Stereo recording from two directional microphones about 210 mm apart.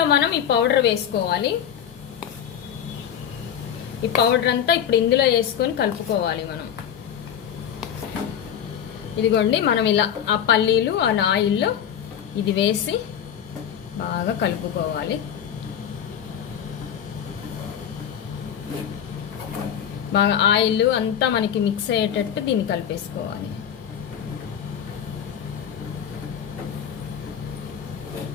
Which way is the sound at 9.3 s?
55° left (ahead or behind).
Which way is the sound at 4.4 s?
55° left (ahead or behind).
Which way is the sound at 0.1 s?
55° left (ahead or behind).